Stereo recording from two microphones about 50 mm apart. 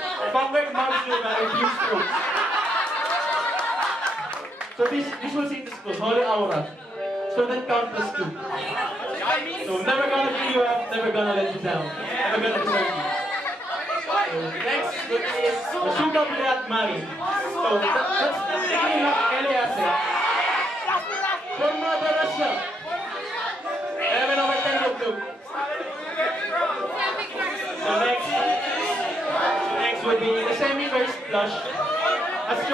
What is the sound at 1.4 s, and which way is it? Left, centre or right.
Speech, left.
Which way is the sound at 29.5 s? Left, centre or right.
Centre.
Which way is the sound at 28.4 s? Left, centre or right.
Left.